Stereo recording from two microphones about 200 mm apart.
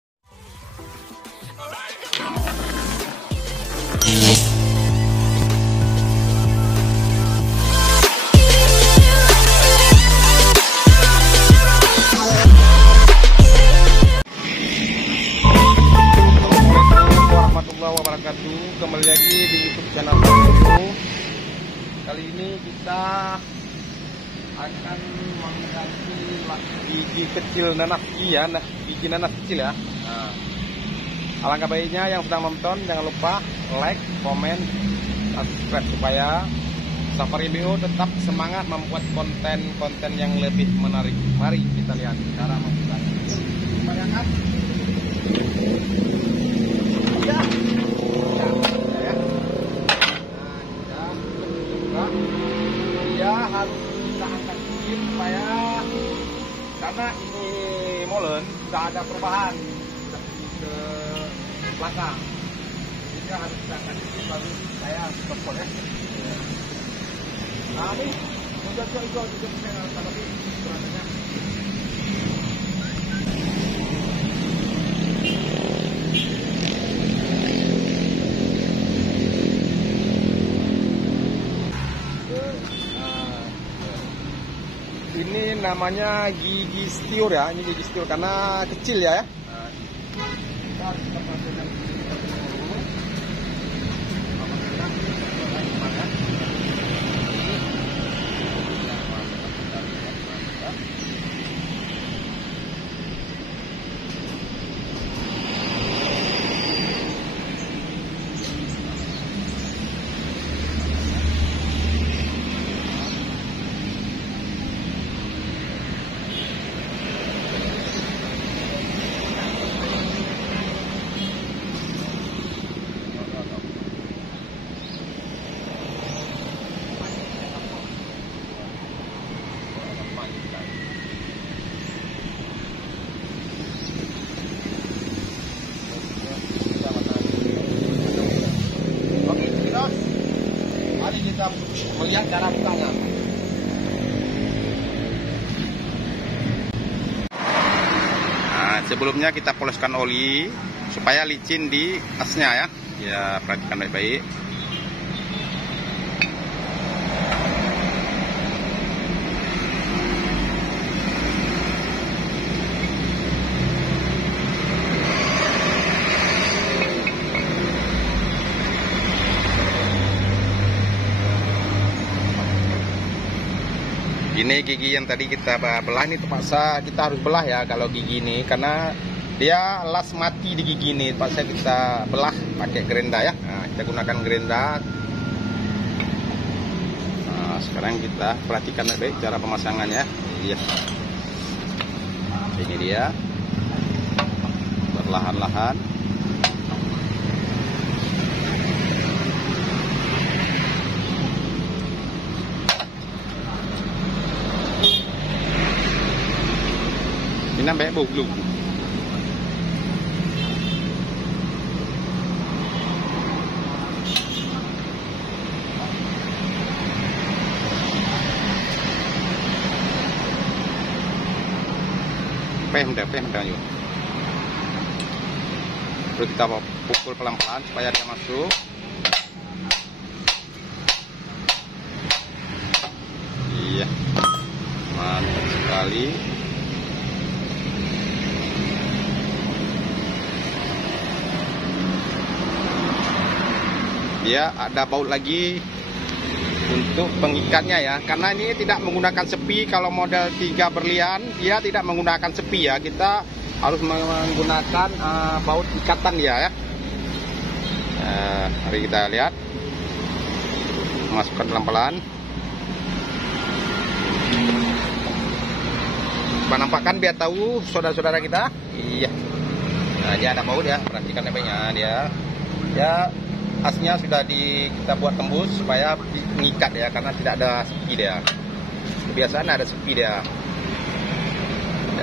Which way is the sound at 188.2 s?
5° left (ahead or behind).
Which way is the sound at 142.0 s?
25° right (ahead or behind).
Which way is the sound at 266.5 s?
5° right (ahead or behind).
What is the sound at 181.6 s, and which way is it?
Speech, 5° left (ahead or behind).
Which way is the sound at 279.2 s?
10° right (ahead or behind).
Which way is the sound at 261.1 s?
5° right (ahead or behind).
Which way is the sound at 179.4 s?
5° left (ahead or behind).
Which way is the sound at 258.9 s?
Centre (ahead or behind).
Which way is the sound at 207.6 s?
Centre (ahead or behind).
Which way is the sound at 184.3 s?
Centre (ahead or behind).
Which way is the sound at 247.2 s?
5° left (ahead or behind).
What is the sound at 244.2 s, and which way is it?
Speech, centre (ahead or behind).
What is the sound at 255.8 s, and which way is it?
Speech, 10° right (ahead or behind).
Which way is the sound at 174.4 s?
5° right (ahead or behind).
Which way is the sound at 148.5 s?
5° right (ahead or behind).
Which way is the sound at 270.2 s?
Centre (ahead or behind).